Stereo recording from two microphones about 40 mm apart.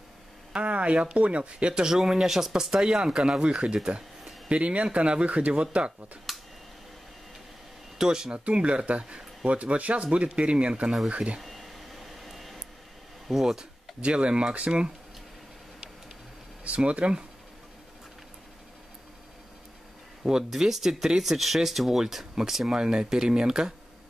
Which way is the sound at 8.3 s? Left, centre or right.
Right.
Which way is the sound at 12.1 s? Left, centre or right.
Centre.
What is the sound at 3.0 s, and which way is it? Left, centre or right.
Speech, right.